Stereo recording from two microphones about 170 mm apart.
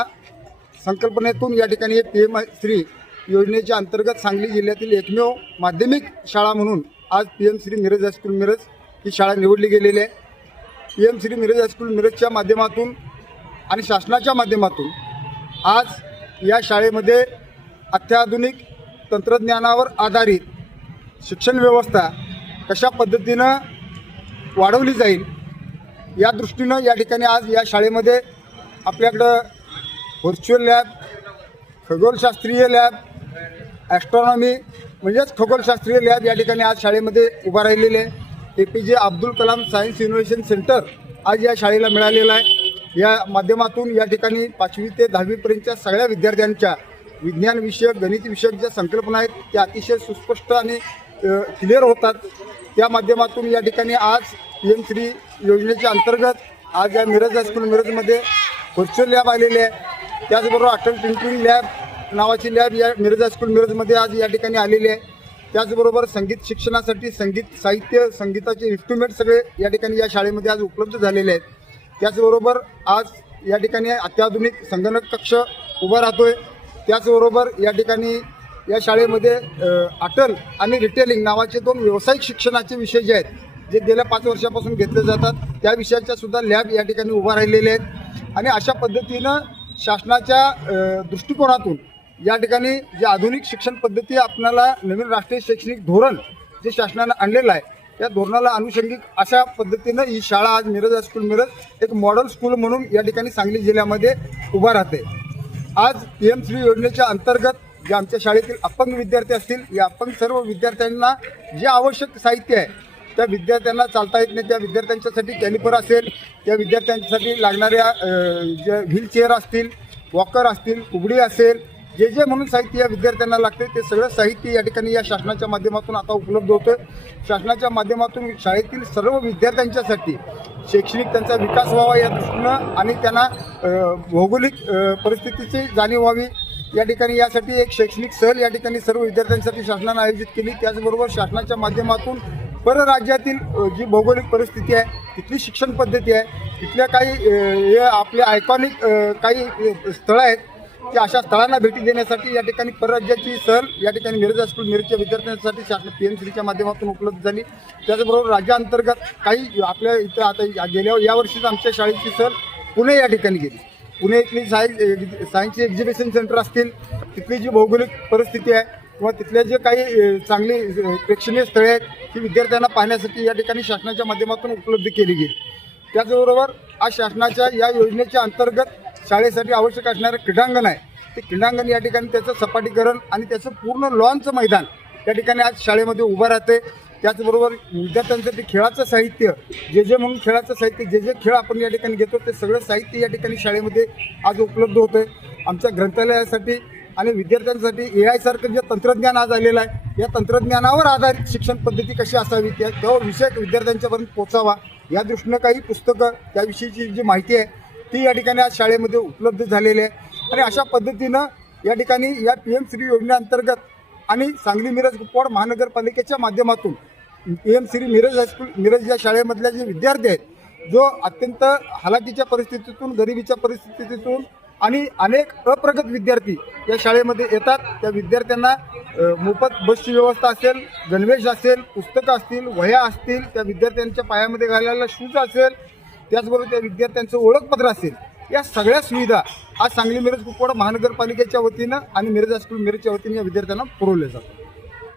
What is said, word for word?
संकल्पनेतून या ठिकाणी पी एम श्री योजनेच्या अंतर्गत सांगली जिल्ह्यातील एकमेव माध्यमिक शाळा म्हणून आज P M Shri Miraj high school Miraj ही शाळा निवडली गेलेली आहे। P M Shri Miraj high school मिरजच्या माध्यमातून आणि शासनाच्या माध्यमातून आज या शाळेमध्ये अत्याधुनिक तंत्रज्ञानावर आधारित शिक्षण व्यवस्था कशा पद्धतीनं वाढवली जाईल या दृष्टीनं या ठिकाणी आज या शाळेमध्ये आपल्याकडं व्हर्च्युअल लॅब, खगोलशास्त्रीय लॅब, ॲस्ट्रॉनॉमी म्हणजेच खगोलशास्त्रीय लॅब या ठिकाणी आज शाळेमध्ये उभा राहिलेले आहे। ए पी जे Abdul Kalam science innovation centre आज या शाळेला मिळालेलं आहे। या माध्यमातून या ठिकाणी पाचवी ते दहावीपर्यंतच्या सगळ्या विद्यार्थ्यांच्या विज्ञान विषयक, गणित विषयक ज्या संकल्पना आहेत त्या अतिशय सुस्पष्ट आणि क्लिअर होतात। त्या माध्यमातून या ठिकाणी आज पी एम श्री योजनेच्या अंतर्गत आज या मिरज हायस्कूल मिरजमध्ये व्हर्च्युअल लॅब आलेले आहे। त्याचबरोबर अटल टिंकरिंग लॅब नावाची लॅब या मिरज हायस्कूल मिरजमध्ये आज या ठिकाणी आलेली आहे। त्याचबरोबर संगीत शिक्षणासाठी संगीत साहित्य, संगीताचे इन्स्ट्रुमेंट सगळे या ठिकाणी या शाळेमध्ये आज उपलब्ध झालेले आहेत। त्याचबरोबर आज या ठिकाणी अत्याधुनिक संगणक कक्ष उभा राहतो आहे। त्याचबरोबर या ठिकाणी या शाळेमध्ये अटल आणि रिटेलिंग नावाचे दोन व्यावसायिक शिक्षणाचे विषय जे आहेत जे गेल्या पाच वर्षापासून घेतले जातात त्या विषयाच्या सुद्धा लॅब या ठिकाणी उभा राहिलेले आहेत। आणि अशा पद्धतीनं शासनाच्या दृष्टिकोनातून या ठिकाणी जे आधुनिक शिक्षण पद्धती आपल्याला नवीन राष्ट्रीय शैक्षणिक धोरण जे शासनानं आणलेलं आहे त्या धोरणाला अनुषंगिक अशा पद्धतीनं ही शाळा आज मिरज हायस्कूल मिरज एक मॉडेल स्कूल म्हणून या ठिकाणी सांगली जिल्ह्यामध्ये उभा राहते। आज पी एम श्री योजनेच्या अंतर्गत जे आमच्या शाळेतील अपंग विद्यार्थी असतील या अपंग सर्व विद्यार्थ्यांना जे आवश्यक साहित्य आहे त्या विद्यार्थ्यांना चालता येत नाही त्या विद्यार्थ्यांच्यासाठी कॅलिपर असेल, त्या विद्यार्थ्यांसाठी लागणाऱ्या ज्या व्हीलचेअर असतील, वॉकर असतील, कुबडी असेल, जे जे म्हणून साहित्य या विद्यार्थ्यांना लागते ते सगळं साहित्य या ठिकाणी या शासनाच्या माध्यमातून आता उपलब्ध होतं। शासनाच्या माध्यमातून शाळेतील सर्व विद्यार्थ्यांच्यासाठी शैक्षणिक त्यांचा विकास व्हावा या दृष्टीनं आणि त्यांना भौगोलिक परिस्थितीची जाणीव व्हावी या ठिकाणी यासाठी एक शैक्षणिक सहल या ठिकाणी सर्व विद्यार्थ्यांसाठी शासनानं आयोजित केली। त्याचबरोबर शासनाच्या माध्यमातून परराज्यातील जी भौगोलिक परिस्थिती आहे तिथली शिक्षण पद्धती आहे तिथल्या काही हे आपले आयकॉनिक काही स्थळं आहेत की अशा स्थळांना भेटी देण्यासाठी या ठिकाणी परराज्याची सहल या ठिकाणी मिरज हायस्कूल मिरजच्या विद्यार्थ्यांसाठी शासन पी एम श्रीच्या माध्यमातून उपलब्ध झाली। त्याचबरोबर राज्याअंतर्गत काही आपल्या इथं आता गेल्या यावर्षीच आमच्या शाळेची सहल पुणे या ठिकाणी गेली। पुणे इथली सायन्स सायन्सची एक्झिबिशन सेंटर असतील, तिथली जी भौगोलिक परिस्थिती आहे किंवा तिथले जे काही चांगली प्रेक्षणीय स्थळे आहेत ती विद्यार्थ्यांना पाहण्यासाठी या ठिकाणी शासनाच्या माध्यमातून उपलब्ध केली गेली। त्याचबरोबर आज शासनाच्या या योजनेच्या अंतर्गत शाळेसाठी आवश्यक असणारं क्रीडांगण आहे ते क्रीडांगण या ठिकाणी त्याचं सपाटीकरण आणि त्याचं पूर्ण लॉनचं मैदान या ठिकाणी आज शाळेमध्ये उभं राहते। त्याचबरोबर विद्यार्थ्यांसाठी खेळाचं साहित्य जे जे म्हणून खेळाचं साहित्य जे जे खेळ आपण या ठिकाणी घेतो ते सगळं साहित्य या ठिकाणी शाळेमध्ये आज उपलब्ध होतं आहे। आमच्या ग्रंथालयासाठी आणि विद्यार्थ्यांसाठी ए आय सारखं जे तंत्रज्ञान आज आलेलं आहे या तंत्रज्ञानावर आधारित शिक्षण पद्धती कशी असावी त्या तो विषय विद्यार्थ्यांच्यापर्यंत पोचावा या दृष्टीनं काही पुस्तकं त्याविषयीची जी माहिती आहे ती या ठिकाणी आज शाळेमध्ये उपलब्ध झालेली आहे। आणि अशा पद्धतीनं या ठिकाणी या पी एम श्री योजनेअंतर्गत आणि सांगली मिरज कुपवाड महानगरपालिकेच्या माध्यमातून P M Shri Miraj high school Miraj या शाळेमधल्या जे विद्यार्थी आहेत जो अत्यंत हालाकीच्या परिस्थितीतून, गरिबीच्या परिस्थितीतून आणि अनेक अप्रगत विद्यार्थी या शाळेमध्ये येतात त्या विद्यार्थ्यांना मोफत बसची व्यवस्था असेल, गणवेश असेल, पुस्तकं असतील, वह्या असतील, त्या विद्यार्थ्यांच्या पायामध्ये घालायला शूज असेल, त्याचबरोबर त्या विद्यार्थ्यांचं ओळखपत्र असेल, या सगळ्या सुविधा आज सांगली मिरज कुपवाड महानगरपालिकेच्या वतीनं आणि मिरज हायस्कूल मिरजच्या वतीनं या विद्यार्थ्यांना पुरवल्या जातात।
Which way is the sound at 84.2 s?
35° left (ahead or behind).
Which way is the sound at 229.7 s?
10° left (ahead or behind).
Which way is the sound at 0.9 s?
10° left (ahead or behind).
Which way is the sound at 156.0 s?
5° left (ahead or behind).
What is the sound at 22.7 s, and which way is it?
Speech, 10° left (ahead or behind).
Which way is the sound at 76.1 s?
30° left (ahead or behind).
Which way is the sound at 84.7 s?
10° left (ahead or behind).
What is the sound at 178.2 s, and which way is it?
Speech, 10° left (ahead or behind).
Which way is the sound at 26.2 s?
10° left (ahead or behind).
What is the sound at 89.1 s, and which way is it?
A man's voice, 10° left (ahead or behind).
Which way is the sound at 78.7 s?
10° left (ahead or behind).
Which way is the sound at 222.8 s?
15° left (ahead or behind).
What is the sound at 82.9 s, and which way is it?
Speech, 10° left (ahead or behind).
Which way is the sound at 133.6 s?
10° left (ahead or behind).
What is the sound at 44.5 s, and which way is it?
A man's voice, 10° left (ahead or behind).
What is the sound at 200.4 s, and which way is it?
Speech, 10° left (ahead or behind).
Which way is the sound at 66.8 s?
10° left (ahead or behind).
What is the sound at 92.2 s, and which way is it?
A man's voice, 5° left (ahead or behind).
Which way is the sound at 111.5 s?
5° left (ahead or behind).